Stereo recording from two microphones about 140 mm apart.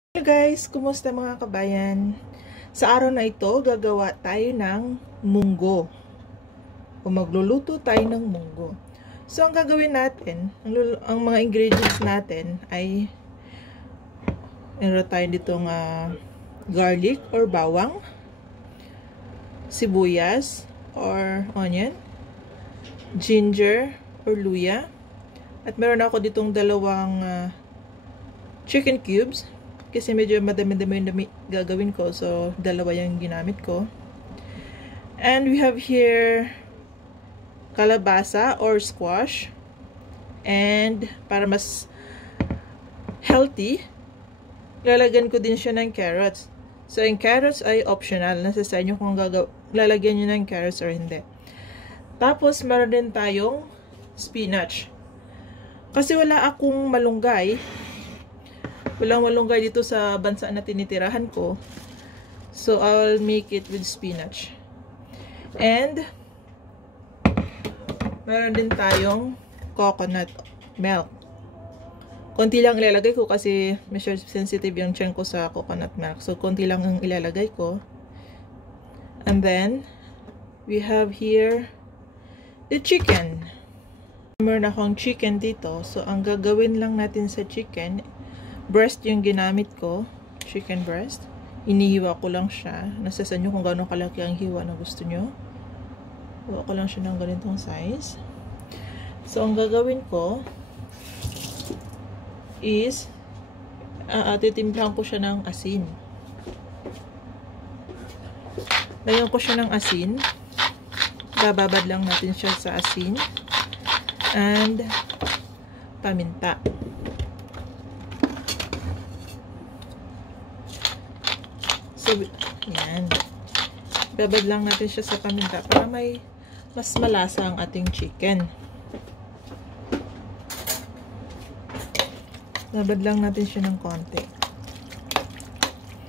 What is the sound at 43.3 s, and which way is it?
Speech, 90° left.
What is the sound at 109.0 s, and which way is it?
Speech, 90° left.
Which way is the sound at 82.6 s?
80° left.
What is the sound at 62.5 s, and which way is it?
Speech, 90° left.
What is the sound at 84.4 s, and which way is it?
Speech, 65° left (ahead or behind).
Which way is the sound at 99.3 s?
40° left (ahead or behind).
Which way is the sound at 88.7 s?
90° left.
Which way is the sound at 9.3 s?
90° left.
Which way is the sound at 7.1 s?
75° left (ahead or behind).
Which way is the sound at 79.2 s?
90° left.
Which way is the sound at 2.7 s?
75° left (ahead or behind).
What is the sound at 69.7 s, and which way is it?
Speech, 75° left (ahead or behind).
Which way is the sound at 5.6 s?
70° left (ahead or behind).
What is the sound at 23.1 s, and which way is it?
Speech, 85° left.